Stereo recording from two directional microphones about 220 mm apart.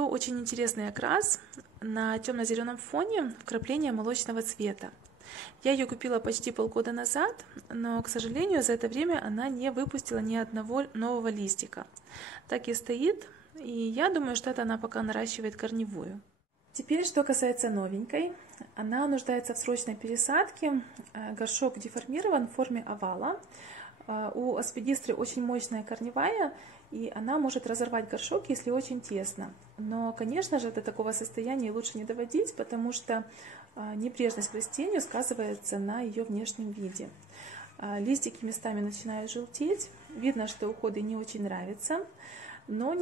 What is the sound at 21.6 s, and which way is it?
A woman's voice, 35° right (ahead or behind).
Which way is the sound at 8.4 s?
Centre (ahead or behind).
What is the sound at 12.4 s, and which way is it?
A woman's voice, 5° right (ahead or behind).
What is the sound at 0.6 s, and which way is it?
A woman's voice, 5° right (ahead or behind).